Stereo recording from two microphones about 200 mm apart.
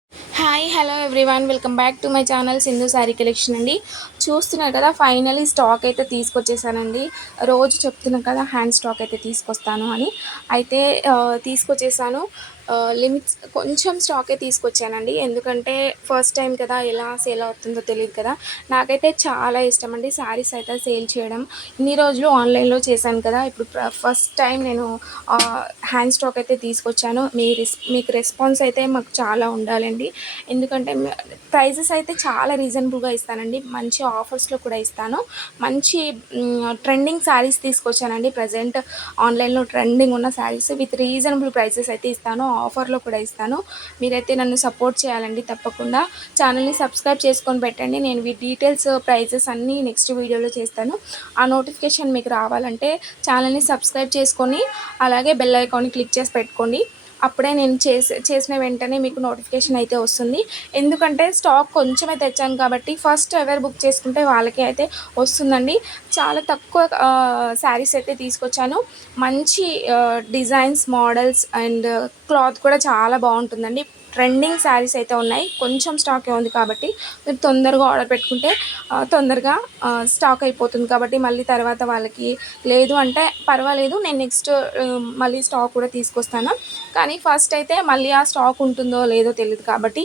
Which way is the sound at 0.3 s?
35° right (ahead or behind).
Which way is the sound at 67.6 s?
5° right (ahead or behind).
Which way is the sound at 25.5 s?
10° right (ahead or behind).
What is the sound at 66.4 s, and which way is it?
Speech, 15° left (ahead or behind).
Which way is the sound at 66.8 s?
5° right (ahead or behind).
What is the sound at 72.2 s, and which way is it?
Speech, centre (ahead or behind).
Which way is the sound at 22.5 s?
15° right (ahead or behind).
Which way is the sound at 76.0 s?
Centre (ahead or behind).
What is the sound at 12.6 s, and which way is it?
A woman's voice, 20° right (ahead or behind).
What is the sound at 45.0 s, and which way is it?
A woman's voice, 5° right (ahead or behind).